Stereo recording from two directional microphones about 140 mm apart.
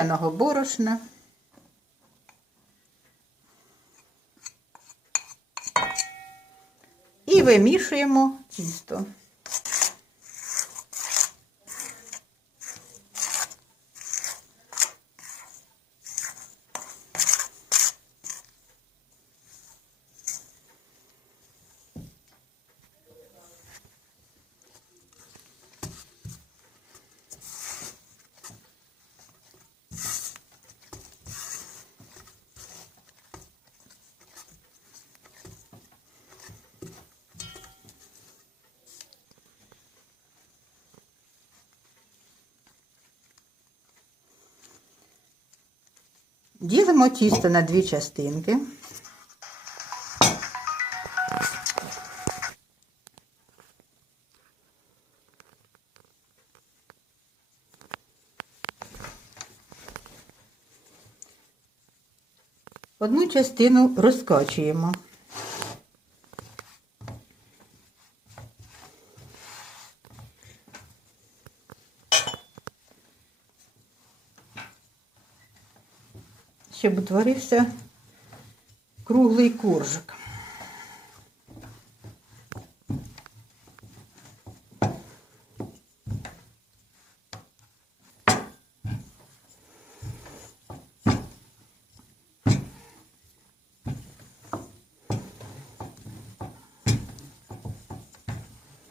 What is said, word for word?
борошна. І вимішуємо тісто. Ділимо тісто на дві частинки. Одну частину розкачуємо. Щоб утворився круглий коржик.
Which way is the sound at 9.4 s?
5° left (ahead or behind).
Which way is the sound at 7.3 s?
5° right (ahead or behind).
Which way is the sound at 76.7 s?
40° right (ahead or behind).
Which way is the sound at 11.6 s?
5° left (ahead or behind).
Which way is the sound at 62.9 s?
30° right (ahead or behind).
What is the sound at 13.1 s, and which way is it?
Filing, centre (ahead or behind).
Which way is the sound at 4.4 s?
Centre (ahead or behind).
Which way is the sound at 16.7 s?
Centre (ahead or behind).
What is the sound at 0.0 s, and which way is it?
Speech, 25° right (ahead or behind).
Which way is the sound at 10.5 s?
Centre (ahead or behind).